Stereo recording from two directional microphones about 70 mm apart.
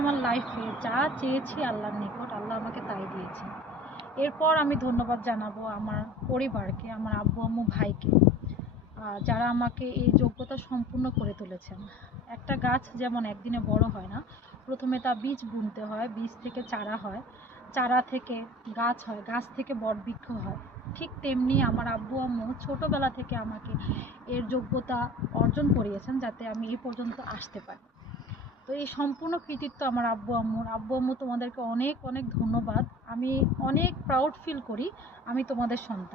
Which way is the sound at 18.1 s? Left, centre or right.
Left.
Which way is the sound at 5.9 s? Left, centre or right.
Centre.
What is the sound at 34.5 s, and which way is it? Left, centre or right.
A woman's voice, left.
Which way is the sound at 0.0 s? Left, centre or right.
Centre.